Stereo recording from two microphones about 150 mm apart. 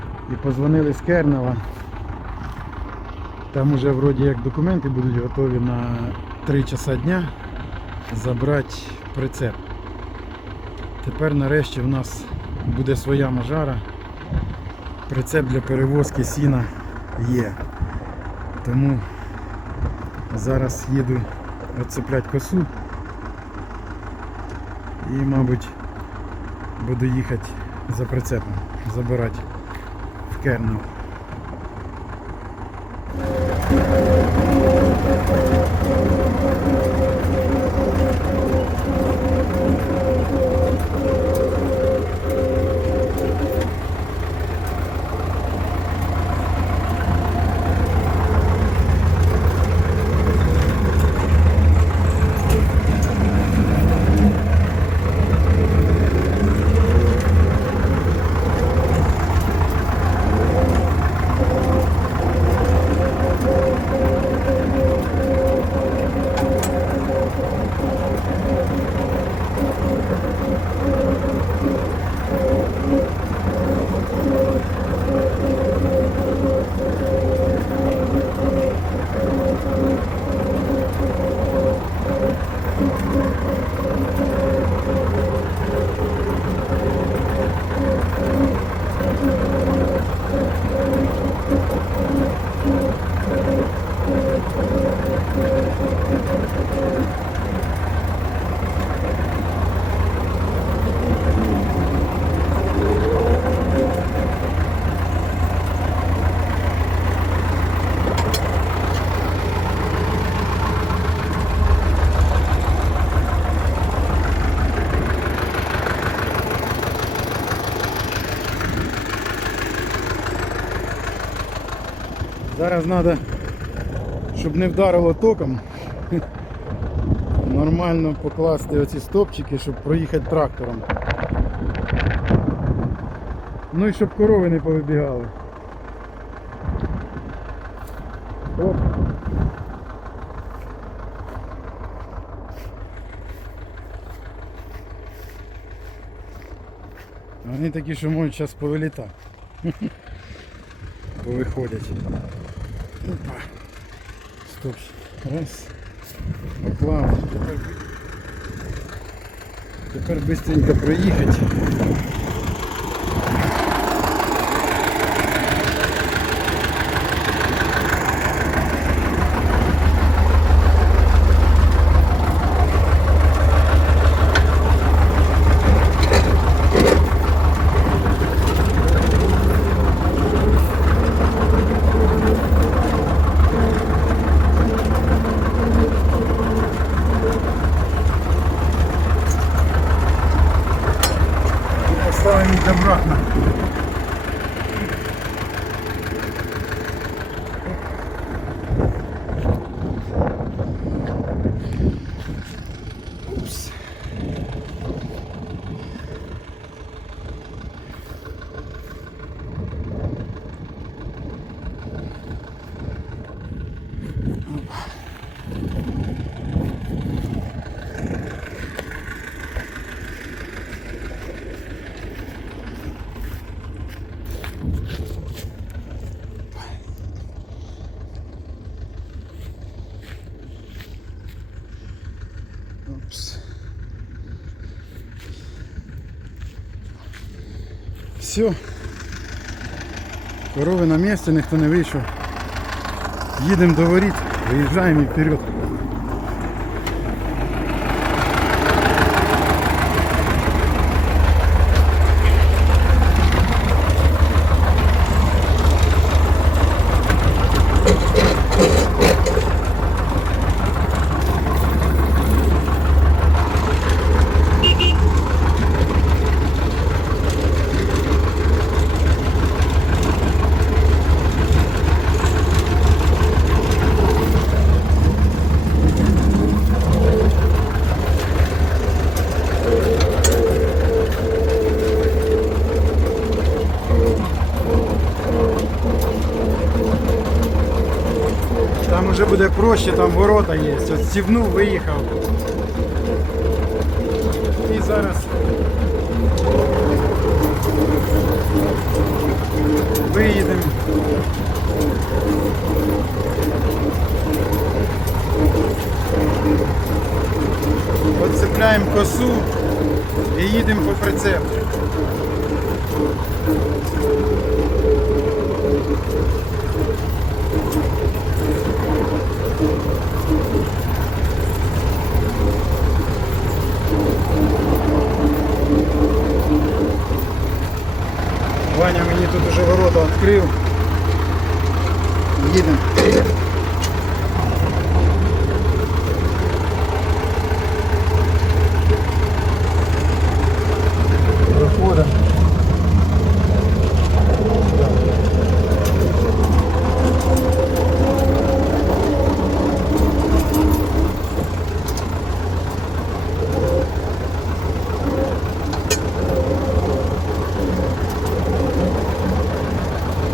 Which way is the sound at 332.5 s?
Centre (ahead or behind).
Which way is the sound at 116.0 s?
20° left (ahead or behind).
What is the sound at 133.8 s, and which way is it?
Speech, centre (ahead or behind).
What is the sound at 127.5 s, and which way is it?
Speech, centre (ahead or behind).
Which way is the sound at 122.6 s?
5° left (ahead or behind).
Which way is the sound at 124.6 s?
5° left (ahead or behind).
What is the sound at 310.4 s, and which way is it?
Vehicle, centre (ahead or behind).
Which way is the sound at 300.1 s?
Centre (ahead or behind).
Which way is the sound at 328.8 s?
Centre (ahead or behind).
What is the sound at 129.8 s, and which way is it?
Boat, 5° left (ahead or behind).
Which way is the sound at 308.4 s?
Centre (ahead or behind).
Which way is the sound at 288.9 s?
Centre (ahead or behind).